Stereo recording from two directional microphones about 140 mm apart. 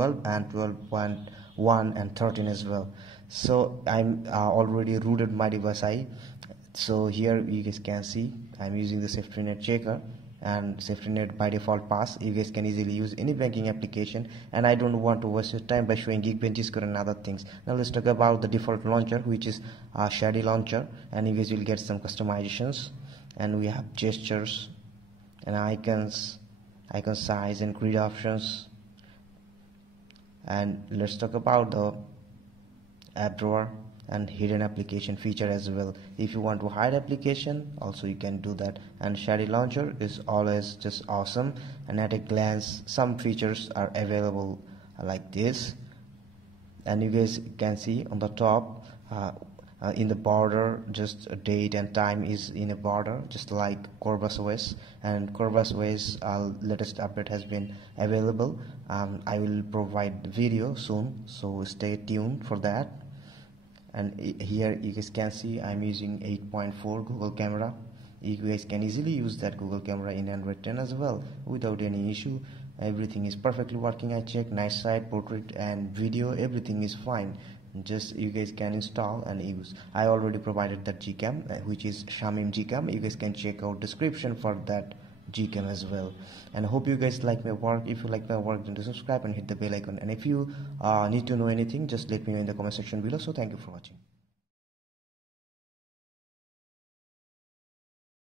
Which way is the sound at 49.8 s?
35° right (ahead or behind).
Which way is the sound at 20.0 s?
30° right (ahead or behind).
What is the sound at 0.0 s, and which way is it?
Speech, 20° right (ahead or behind).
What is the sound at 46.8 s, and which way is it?
Speech, 35° right (ahead or behind).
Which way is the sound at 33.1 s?
35° right (ahead or behind).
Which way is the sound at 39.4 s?
35° right (ahead or behind).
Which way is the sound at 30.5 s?
40° right (ahead or behind).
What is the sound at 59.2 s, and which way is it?
Speech, 35° right (ahead or behind).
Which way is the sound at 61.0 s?
20° right (ahead or behind).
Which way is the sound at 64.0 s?
30° right (ahead or behind).